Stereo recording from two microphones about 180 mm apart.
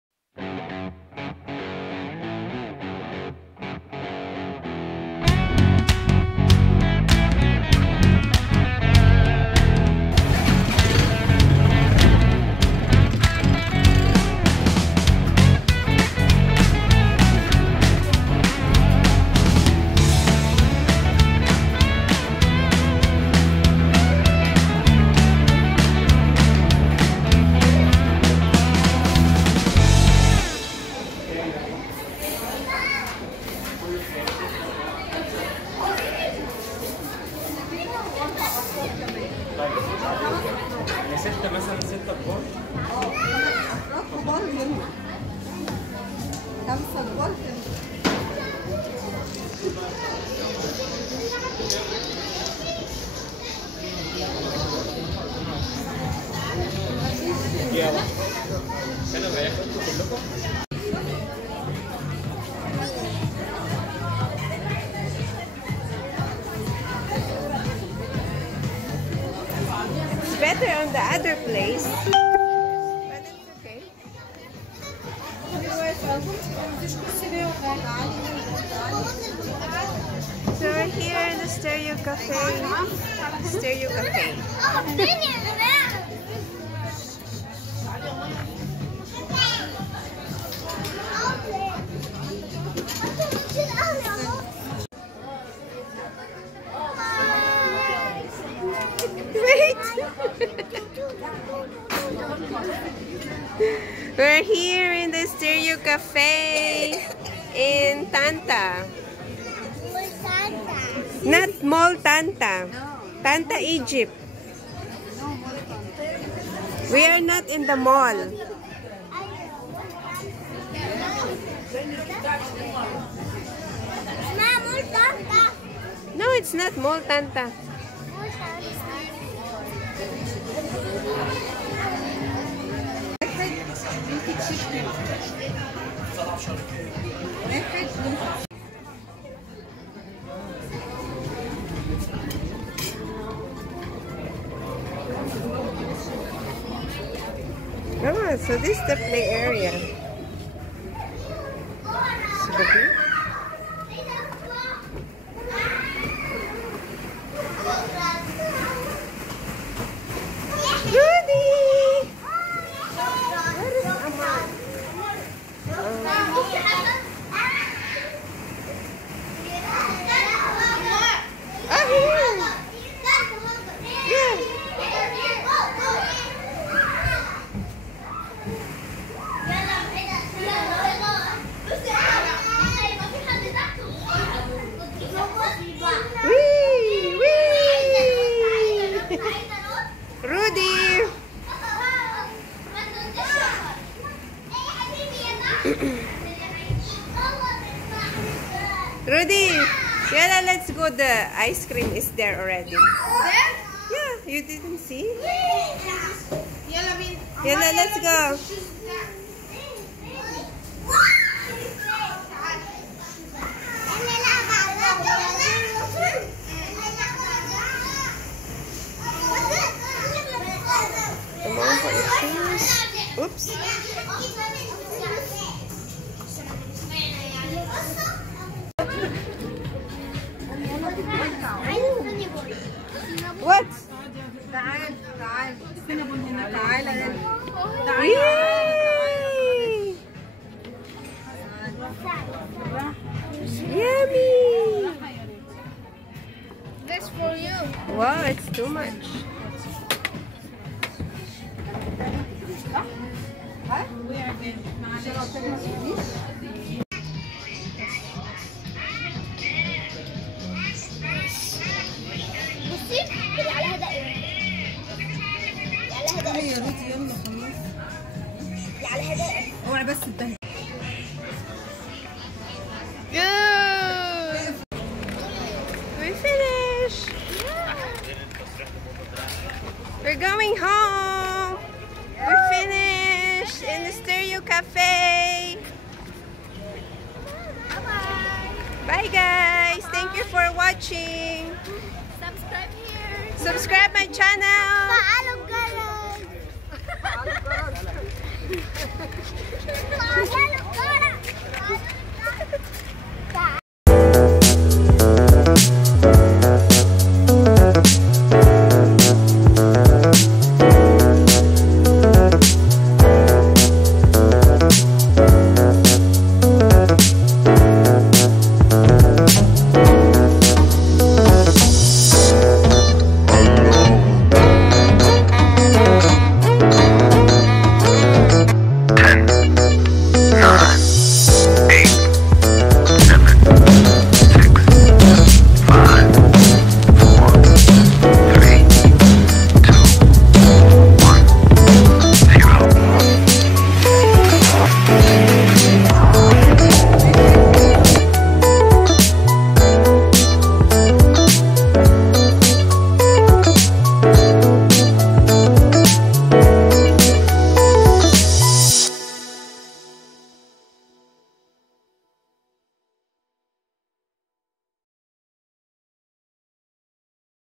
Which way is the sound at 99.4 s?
10° right (ahead or behind).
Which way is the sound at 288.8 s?
5° left (ahead or behind).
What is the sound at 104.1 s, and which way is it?
Speech, 5° right (ahead or behind).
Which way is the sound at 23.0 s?
Centre (ahead or behind).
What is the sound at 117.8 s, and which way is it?
A woman's voice, 15° right (ahead or behind).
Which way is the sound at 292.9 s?
10° right (ahead or behind).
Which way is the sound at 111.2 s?
5° right (ahead or behind).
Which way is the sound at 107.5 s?
10° left (ahead or behind).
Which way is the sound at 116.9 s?
25° right (ahead or behind).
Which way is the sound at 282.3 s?
5° right (ahead or behind).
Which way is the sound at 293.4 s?
10° left (ahead or behind).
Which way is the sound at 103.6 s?
Centre (ahead or behind).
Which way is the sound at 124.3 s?
50° right (ahead or behind).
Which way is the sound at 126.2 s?
5° left (ahead or behind).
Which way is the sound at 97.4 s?
35° right (ahead or behind).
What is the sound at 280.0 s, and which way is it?
Speech, 5° left (ahead or behind).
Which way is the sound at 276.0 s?
Centre (ahead or behind).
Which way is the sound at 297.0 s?
10° right (ahead or behind).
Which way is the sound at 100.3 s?
5° right (ahead or behind).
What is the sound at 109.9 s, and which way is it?
Children playing, 20° right (ahead or behind).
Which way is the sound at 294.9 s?
15° right (ahead or behind).